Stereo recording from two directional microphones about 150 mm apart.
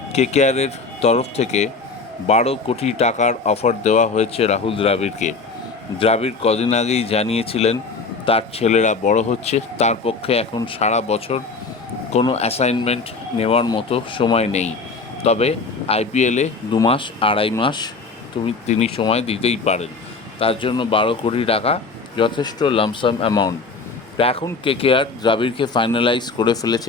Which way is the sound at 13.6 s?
30° left (ahead or behind).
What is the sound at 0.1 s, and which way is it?
Speech, 50° left (ahead or behind).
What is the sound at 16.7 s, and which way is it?
A man's voice, 35° left (ahead or behind).